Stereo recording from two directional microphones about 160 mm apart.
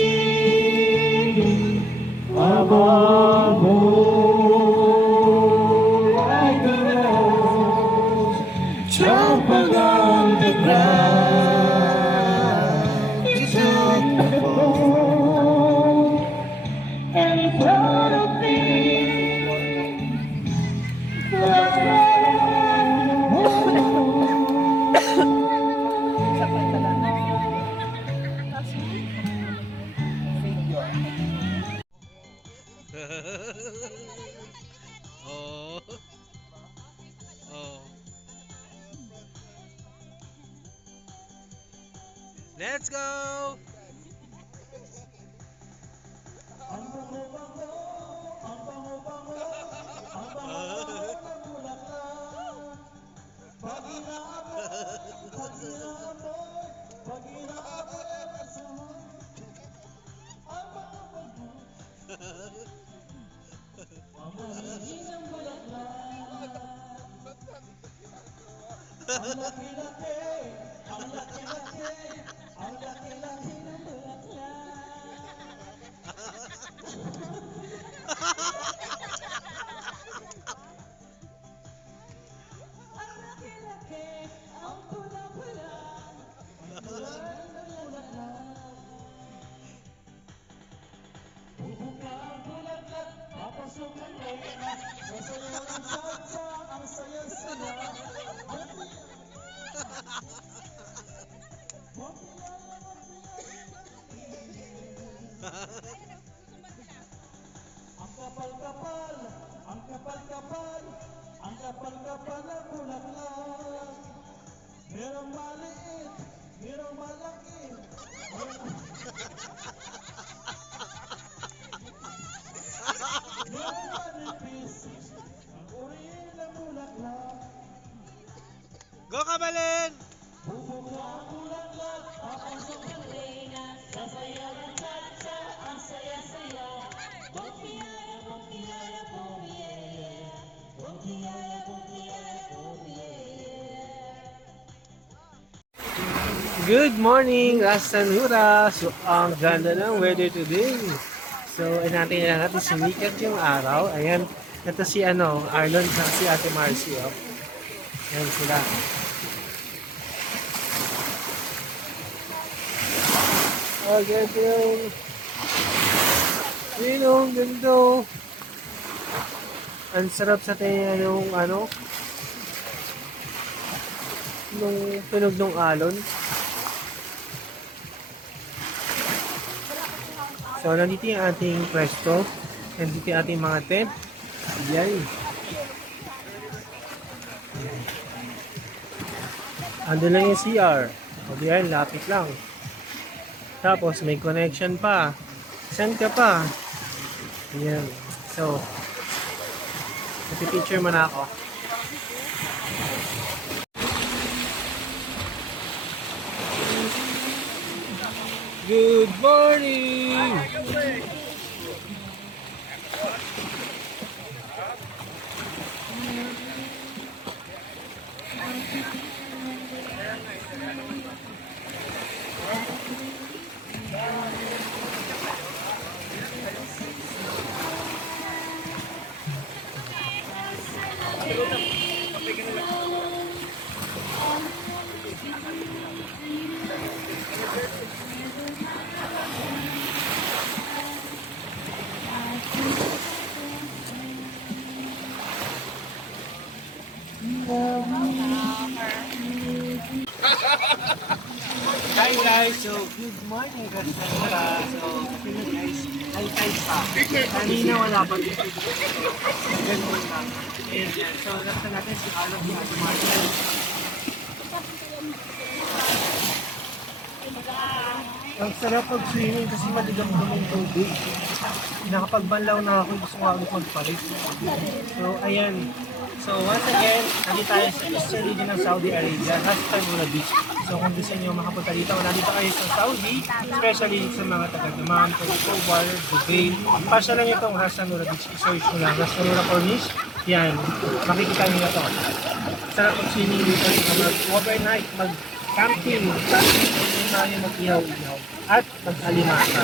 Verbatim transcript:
Jumping on the ground, he took the fall and thought of me. Oh. Oh. Let's go! Ang kapal-kapal, ang kapal-kapal, ang kapal-kapal na bulaklak. Merong maliit, merong malaki. Merong manipis, ang uri ng bulaklak. Go Kabalin! Bubuka ang bulaklak, papasok ang reyna, sasayaw ang cha-cha, ang saya-saya. Bongkiyaya, bongkiyaya, bongkiyaya, bongkiyaya, bongkiyaya, bongkiyaya. Good morning, Rastanura! So, ang ganda ng weather today. So, inatin na natin sumikat yung araw. Ayan, ito si ano, Arlon at si Ate Marcy. Oh. Ayan sila. Oh, ganda yung yun o, ganda o. Ang sarap sa tayo yung ano nung tunog ng alon. So, nandito yung ating pwesto. Nandito yung ating mga tent. Yan. Andun lang yung C R. O diyan, lapit lang. Tapos, may connection pa. Saan ka pa? Ayan. So, ipipicture mo na ako. Good morning! Hi guys, so good morning guys. So, okay guys, hi guys pa. Kanina wala pa dito. Ganun lang. And so, nasa natin si Alon di Ate Marcy. Ang sarap pag-swimming kasi maligam-gam yung tubig. Nakapagbanlaw na ako, gusto ko ako magpalit. So, ayan. So, once again, nandito tayo sa Eastern Region ng Saudi Arabia, Hastamula Beach. So, kung gusto nyo makapunta dito, nandito kayo sa Saudi, especially sa mga taga-Daman, Kosovar, Dubai. Pasya lang itong Hastamula Beach. I-search mo lang, Hastamula Corniche. Yan, makikita nyo na ito. Sarap mag-swimming dito, mag-overnight, mag-camping, camping, mag-ihaw-ihaw, at mag-alimasa.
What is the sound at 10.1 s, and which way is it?
Music, 5° left (ahead or behind).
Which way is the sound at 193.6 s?
10° right (ahead or behind).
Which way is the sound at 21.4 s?
10° left (ahead or behind).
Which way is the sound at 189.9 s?
15° right (ahead or behind).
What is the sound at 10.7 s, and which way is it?
Music, 20° right (ahead or behind).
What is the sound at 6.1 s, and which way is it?
Music, 10° left (ahead or behind).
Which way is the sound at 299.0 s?
Centre (ahead or behind).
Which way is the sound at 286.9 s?
30° left (ahead or behind).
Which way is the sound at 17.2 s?
10° left (ahead or behind).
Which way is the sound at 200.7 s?
5° right (ahead or behind).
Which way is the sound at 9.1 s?
20° right (ahead or behind).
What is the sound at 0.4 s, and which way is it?
Music, 15° left (ahead or behind).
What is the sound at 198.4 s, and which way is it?
Speech, 5° right (ahead or behind).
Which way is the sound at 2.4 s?
15° right (ahead or behind).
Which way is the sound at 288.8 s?
Centre (ahead or behind).